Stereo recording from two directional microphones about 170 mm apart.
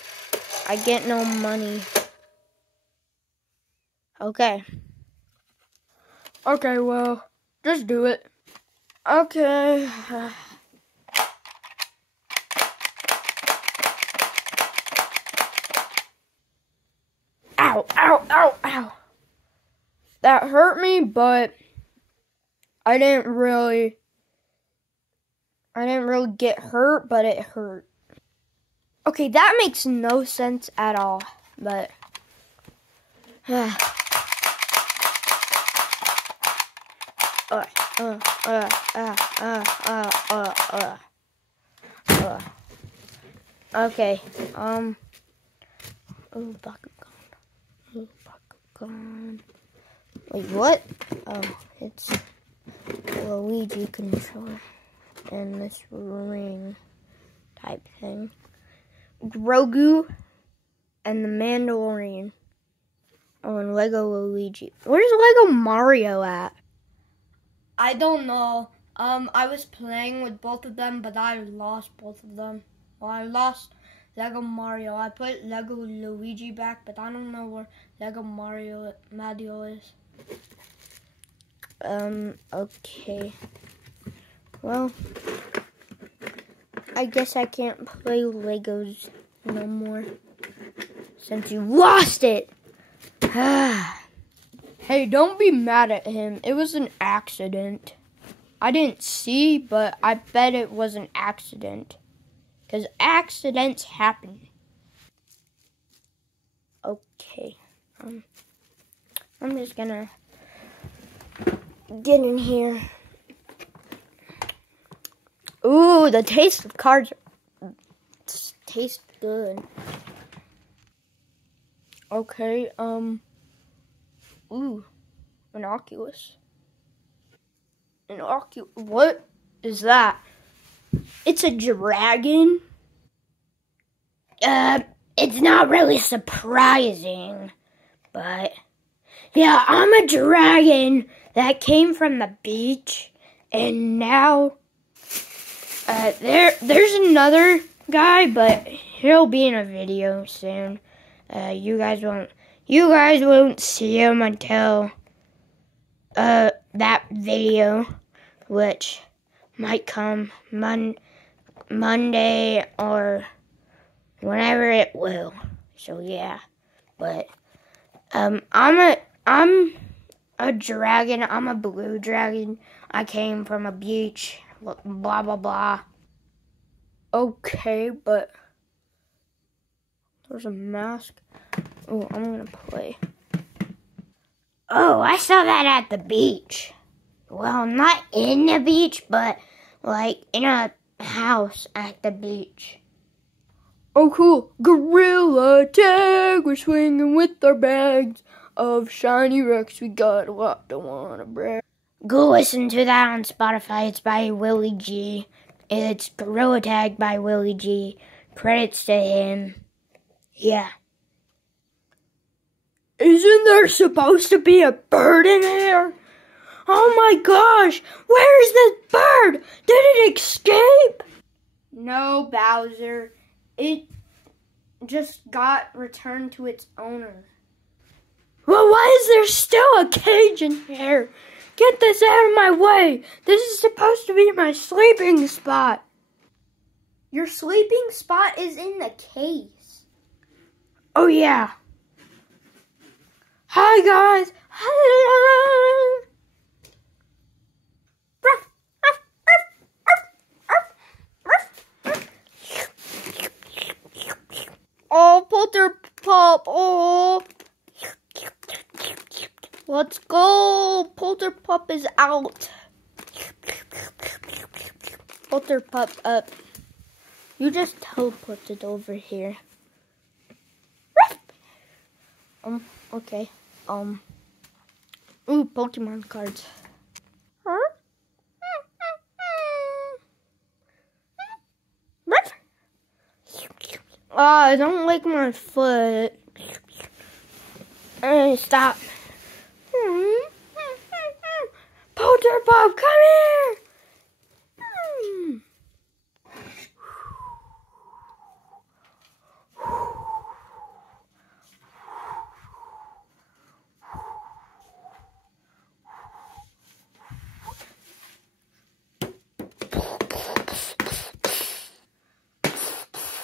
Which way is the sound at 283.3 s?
5° right (ahead or behind).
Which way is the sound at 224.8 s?
15° right (ahead or behind).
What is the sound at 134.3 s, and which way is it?
A child's voice, 5° left (ahead or behind).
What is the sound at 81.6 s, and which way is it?
Speech, centre (ahead or behind).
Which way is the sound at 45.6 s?
15° left (ahead or behind).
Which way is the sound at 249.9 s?
5° right (ahead or behind).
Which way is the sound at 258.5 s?
10° right (ahead or behind).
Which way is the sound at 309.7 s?
5° left (ahead or behind).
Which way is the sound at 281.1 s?
5° left (ahead or behind).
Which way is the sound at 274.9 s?
Centre (ahead or behind).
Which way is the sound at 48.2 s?
10° left (ahead or behind).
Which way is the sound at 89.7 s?
20° left (ahead or behind).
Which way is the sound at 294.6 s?
15° left (ahead or behind).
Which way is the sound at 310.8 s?
5° left (ahead or behind).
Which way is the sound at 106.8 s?
15° right (ahead or behind).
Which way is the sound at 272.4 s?
5° left (ahead or behind).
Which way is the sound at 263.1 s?
10° right (ahead or behind).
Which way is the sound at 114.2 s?
15° right (ahead or behind).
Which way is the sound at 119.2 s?
25° right (ahead or behind).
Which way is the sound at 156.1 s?
Centre (ahead or behind).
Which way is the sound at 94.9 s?
Centre (ahead or behind).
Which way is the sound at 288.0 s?
Centre (ahead or behind).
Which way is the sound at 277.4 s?
10° right (ahead or behind).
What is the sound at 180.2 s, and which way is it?
Speech, centre (ahead or behind).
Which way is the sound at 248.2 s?
10° right (ahead or behind).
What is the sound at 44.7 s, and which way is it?
A woman's voice, 15° left (ahead or behind).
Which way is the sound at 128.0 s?
Centre (ahead or behind).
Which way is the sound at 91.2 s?
10° left (ahead or behind).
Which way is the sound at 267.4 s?
10° right (ahead or behind).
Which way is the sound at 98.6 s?
5° right (ahead or behind).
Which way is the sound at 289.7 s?
10° left (ahead or behind).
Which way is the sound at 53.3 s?
20° left (ahead or behind).